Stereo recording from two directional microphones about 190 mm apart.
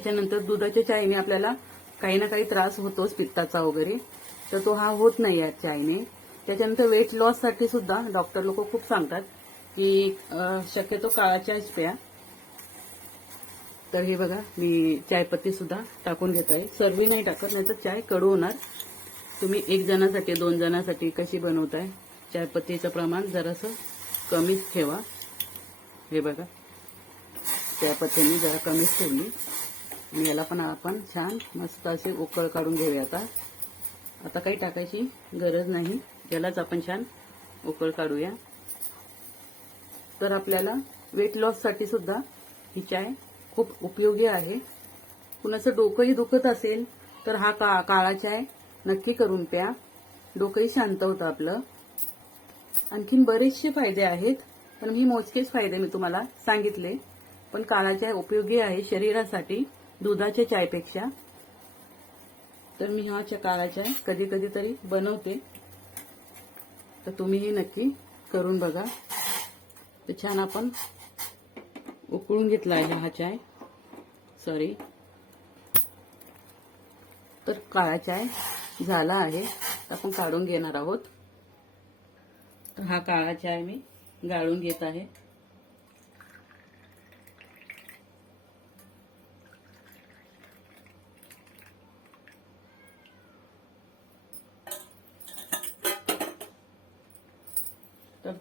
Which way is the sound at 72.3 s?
35° left (ahead or behind).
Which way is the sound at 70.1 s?
20° left (ahead or behind).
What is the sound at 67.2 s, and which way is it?
A woman's voice, 10° left (ahead or behind).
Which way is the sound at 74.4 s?
35° left (ahead or behind).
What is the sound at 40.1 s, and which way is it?
Speech, 15° left (ahead or behind).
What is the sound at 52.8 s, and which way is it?
Speech, 15° left (ahead or behind).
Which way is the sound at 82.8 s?
50° left (ahead or behind).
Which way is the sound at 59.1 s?
10° left (ahead or behind).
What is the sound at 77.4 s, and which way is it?
A woman's voice, 20° left (ahead or behind).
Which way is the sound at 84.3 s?
30° left (ahead or behind).